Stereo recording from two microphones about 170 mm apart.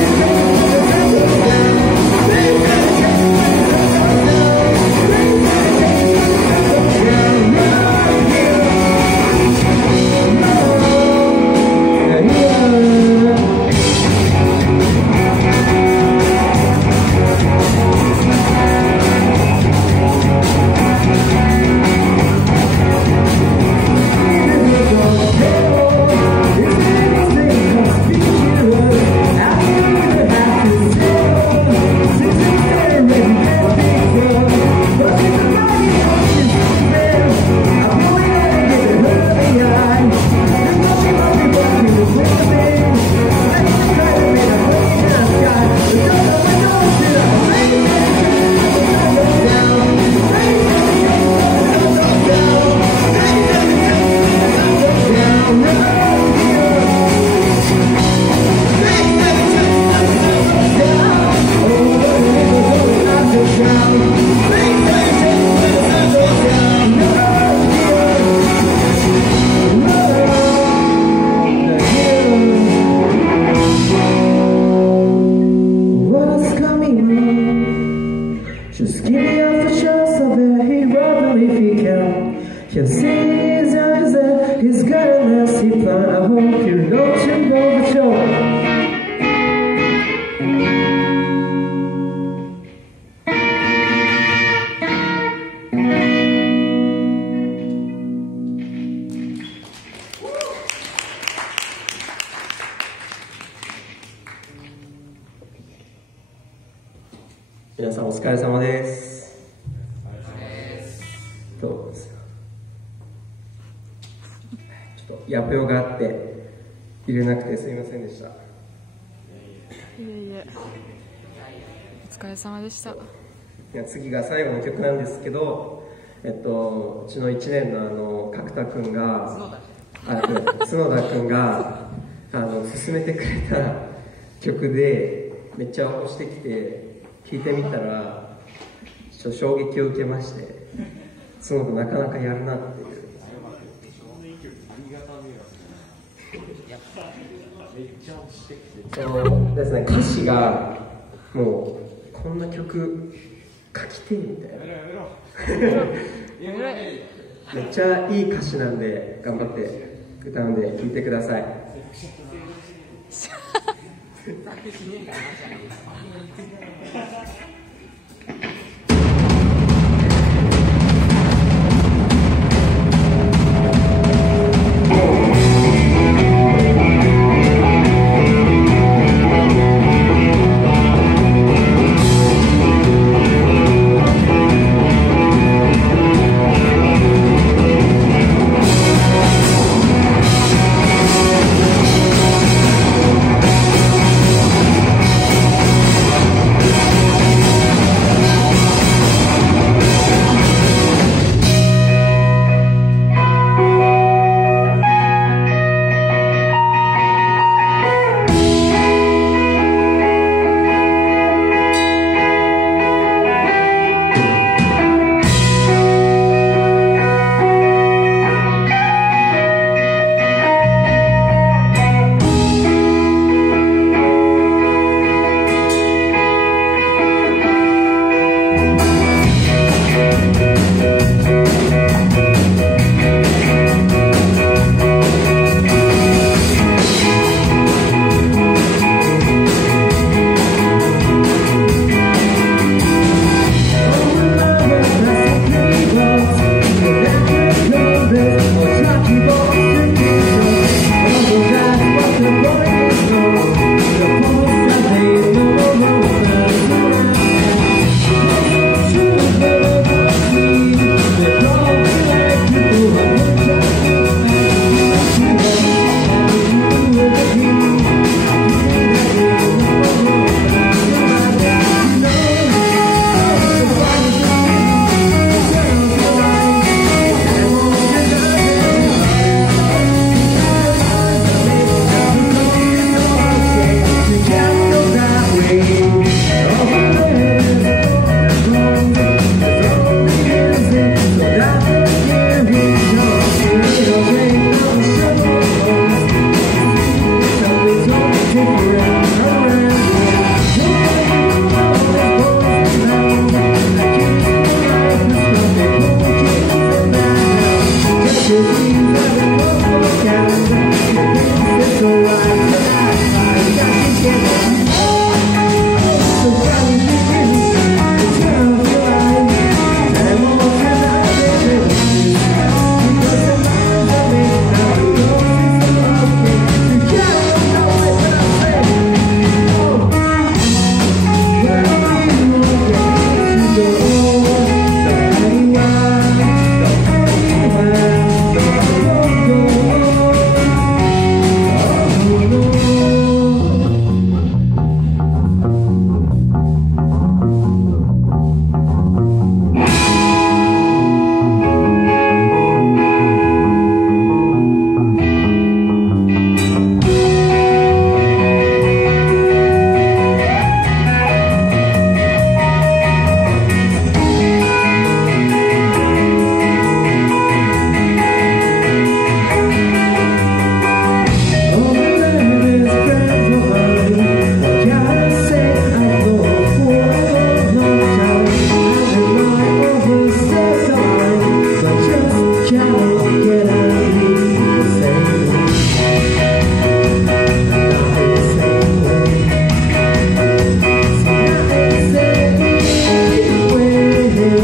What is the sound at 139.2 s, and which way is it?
A man's voice, 70° right (ahead or behind).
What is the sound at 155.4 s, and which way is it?
A man's voice, 75° right (ahead or behind).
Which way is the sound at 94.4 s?
10° left (ahead or behind).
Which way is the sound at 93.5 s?
60° right (ahead or behind).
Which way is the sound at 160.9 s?
65° right (ahead or behind).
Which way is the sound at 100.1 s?
50° right (ahead or behind).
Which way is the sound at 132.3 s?
55° right (ahead or behind).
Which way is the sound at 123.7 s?
70° right (ahead or behind).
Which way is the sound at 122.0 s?
10° right (ahead or behind).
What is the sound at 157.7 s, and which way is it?
A man's voice, 70° right (ahead or behind).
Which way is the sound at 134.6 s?
65° right (ahead or behind).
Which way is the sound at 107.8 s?
45° right (ahead or behind).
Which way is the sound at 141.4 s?
70° right (ahead or behind).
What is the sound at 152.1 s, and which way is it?
A man's voice, 70° right (ahead or behind).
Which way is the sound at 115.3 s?
75° right (ahead or behind).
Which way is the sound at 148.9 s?
Centre (ahead or behind).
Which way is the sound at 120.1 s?
15° right (ahead or behind).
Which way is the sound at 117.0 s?
70° right (ahead or behind).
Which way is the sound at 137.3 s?
60° right (ahead or behind).